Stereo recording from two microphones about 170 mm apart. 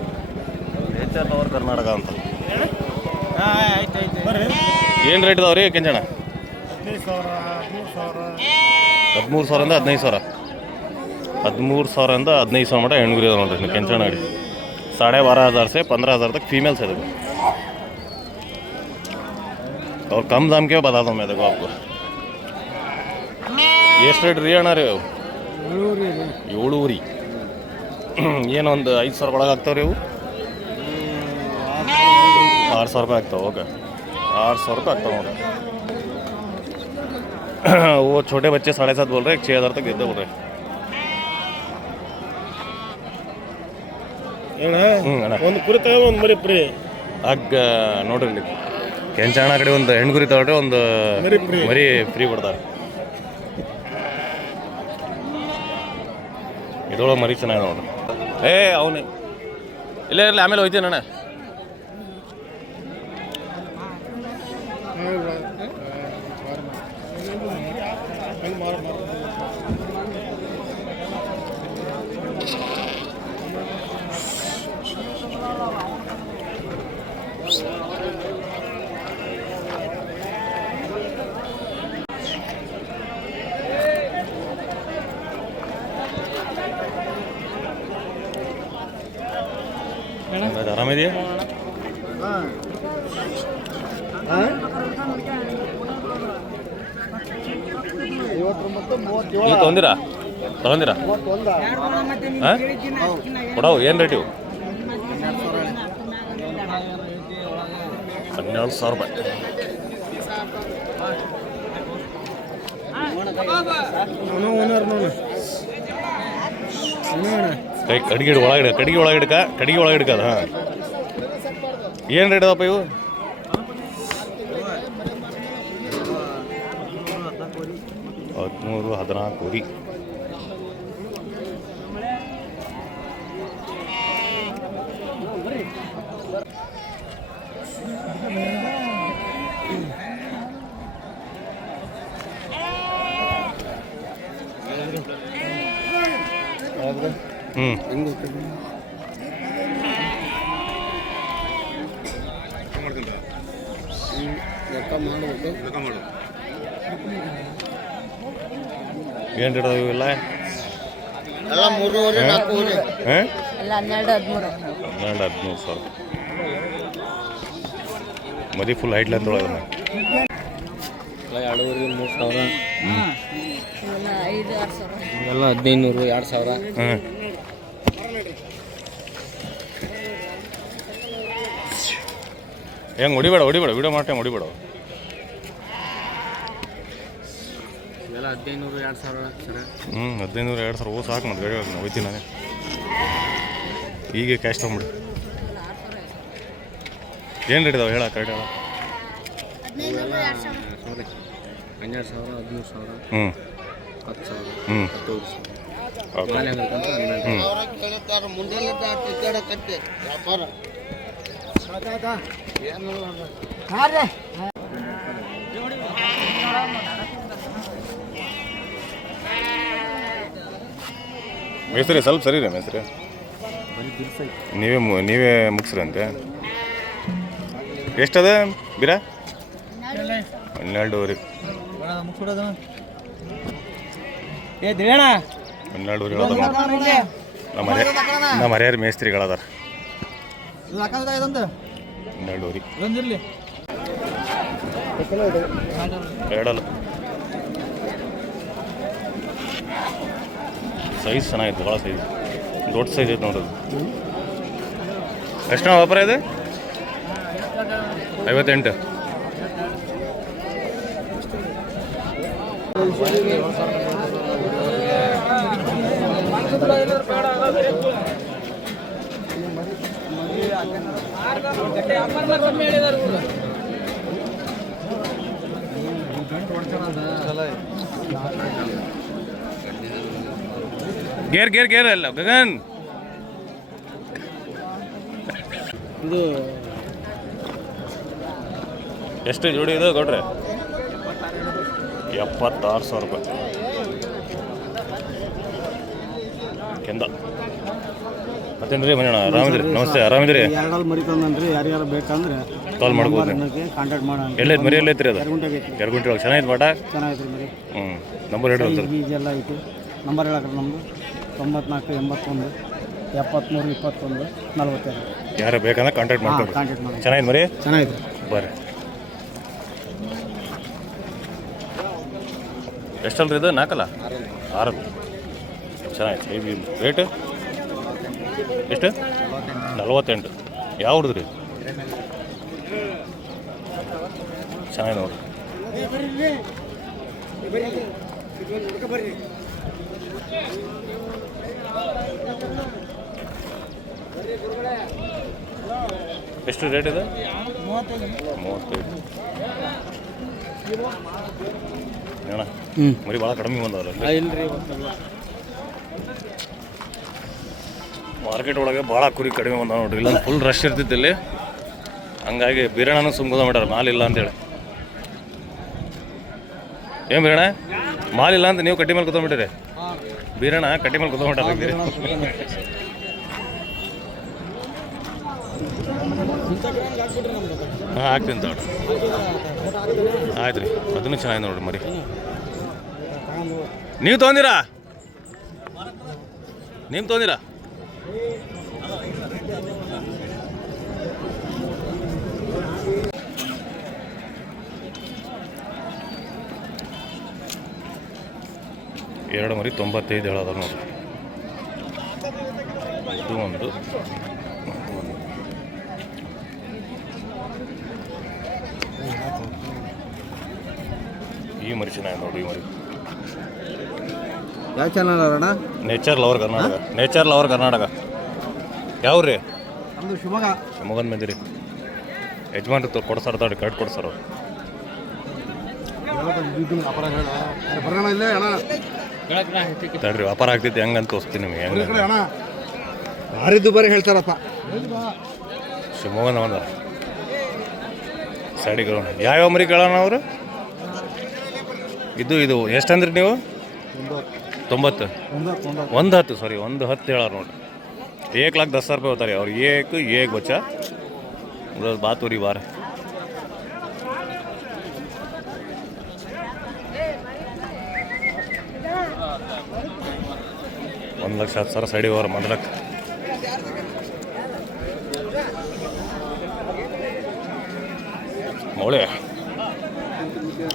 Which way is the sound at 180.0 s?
60° right (ahead or behind).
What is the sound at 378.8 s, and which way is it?
Speech, 30° left (ahead or behind).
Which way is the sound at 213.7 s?
20° right (ahead or behind).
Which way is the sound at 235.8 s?
Centre (ahead or behind).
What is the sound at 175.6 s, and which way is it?
Speech, 75° right (ahead or behind).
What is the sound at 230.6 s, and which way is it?
Speech, 5° right (ahead or behind).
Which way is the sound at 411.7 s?
5° right (ahead or behind).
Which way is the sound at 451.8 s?
10° left (ahead or behind).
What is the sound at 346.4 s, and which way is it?
Speech, 10° right (ahead or behind).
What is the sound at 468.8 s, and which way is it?
Speech, 5° right (ahead or behind).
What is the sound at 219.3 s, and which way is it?
Sheep, 75° right (ahead or behind).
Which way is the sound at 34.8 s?
10° right (ahead or behind).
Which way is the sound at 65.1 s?
60° right (ahead or behind).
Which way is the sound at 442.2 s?
5° right (ahead or behind).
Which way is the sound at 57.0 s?
5° right (ahead or behind).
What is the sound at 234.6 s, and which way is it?
Speech, 85° right.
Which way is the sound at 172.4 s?
70° right (ahead or behind).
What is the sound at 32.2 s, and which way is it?
Music, 5° right (ahead or behind).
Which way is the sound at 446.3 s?
10° right (ahead or behind).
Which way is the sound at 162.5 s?
25° right (ahead or behind).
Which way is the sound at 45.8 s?
80° right.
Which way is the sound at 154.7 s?
80° right.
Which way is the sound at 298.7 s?
20° right (ahead or behind).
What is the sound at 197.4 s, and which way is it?
Speech, centre (ahead or behind).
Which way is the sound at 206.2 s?
65° right (ahead or behind).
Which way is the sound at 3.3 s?
40° right (ahead or behind).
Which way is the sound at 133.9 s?
30° left (ahead or behind).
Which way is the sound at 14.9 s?
10° right (ahead or behind).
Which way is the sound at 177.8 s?
45° right (ahead or behind).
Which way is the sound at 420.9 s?
Centre (ahead or behind).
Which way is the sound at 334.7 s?
10° right (ahead or behind).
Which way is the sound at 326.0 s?
5° right (ahead or behind).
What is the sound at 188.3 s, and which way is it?
Speech, 80° right.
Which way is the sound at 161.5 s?
45° right (ahead or behind).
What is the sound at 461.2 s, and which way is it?
A man's voice, 15° right (ahead or behind).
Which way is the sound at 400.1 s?
10° right (ahead or behind).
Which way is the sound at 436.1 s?
5° right (ahead or behind).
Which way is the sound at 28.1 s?
5° right (ahead or behind).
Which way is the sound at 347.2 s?
50° right (ahead or behind).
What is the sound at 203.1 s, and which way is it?
Speech, 10° right (ahead or behind).